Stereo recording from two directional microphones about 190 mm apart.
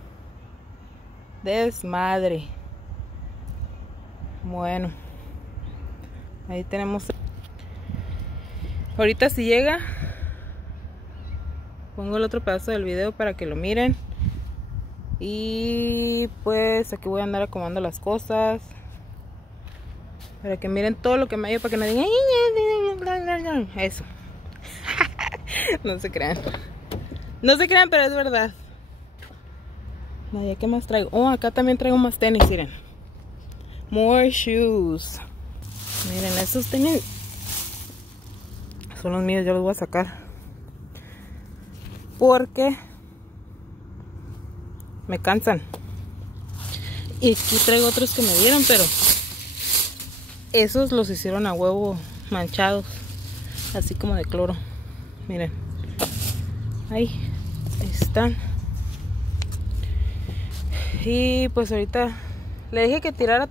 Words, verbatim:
Desmadre. Bueno, ahí tenemos. Ahorita si llega, pongo el otro pedazo del video para que lo miren. Y pues aquí voy a andar acomodando las cosas para que miren todo lo que me ha ido, para que no digan eso. No se crean. No se crean, pero es verdad. ¿Qué más traigo? Oh, acá también traigo más tenis, miren. More shoes. Miren, esos tenis son los míos, yo los voy a sacar. Porque me cansan. Y aquí traigo otros que me dieron, pero esos los hicieron a huevo manchados, así como de cloro. Miren, ahí, ahí están. Y pues ahorita le dije que tirara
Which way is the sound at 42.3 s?
10° left (ahead or behind).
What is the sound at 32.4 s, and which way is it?
Speech, 35° left (ahead or behind).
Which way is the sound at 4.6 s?
5° left (ahead or behind).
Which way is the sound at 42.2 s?
20° left (ahead or behind).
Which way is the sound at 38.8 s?
5° left (ahead or behind).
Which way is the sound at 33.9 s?
35° left (ahead or behind).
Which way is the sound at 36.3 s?
Centre (ahead or behind).